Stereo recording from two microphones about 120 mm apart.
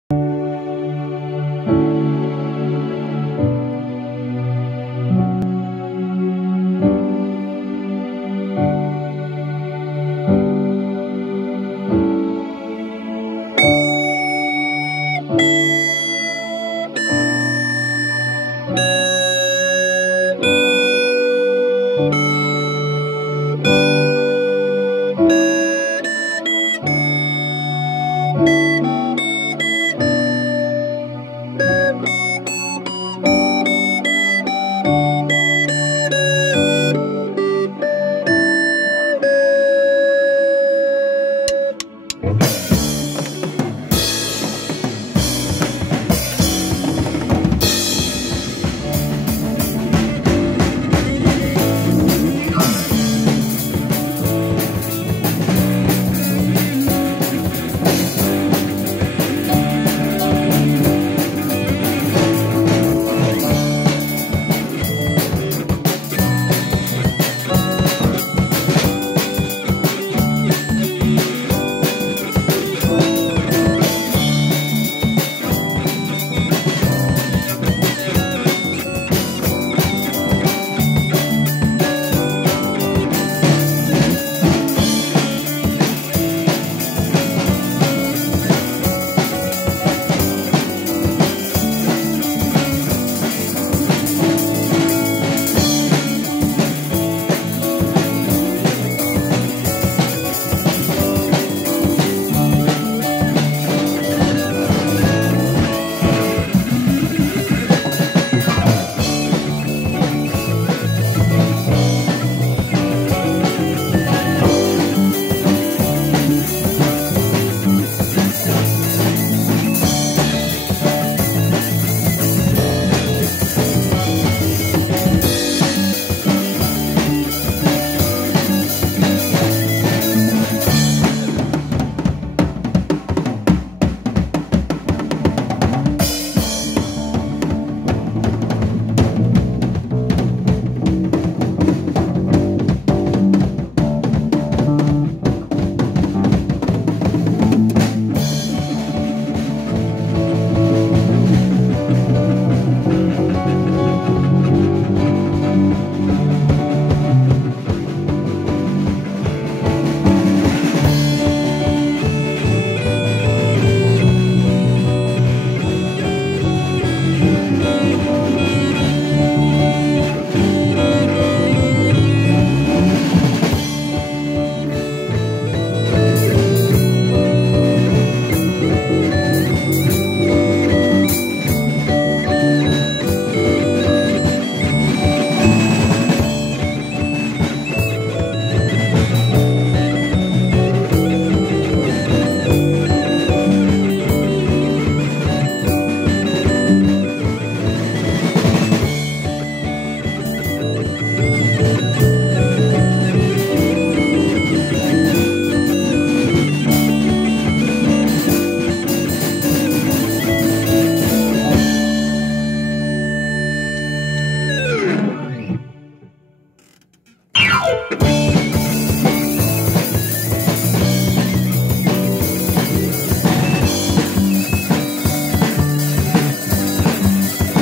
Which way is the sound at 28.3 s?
35° right (ahead or behind).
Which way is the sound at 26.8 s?
50° right (ahead or behind).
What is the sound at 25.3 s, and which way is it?
Music, 45° right (ahead or behind).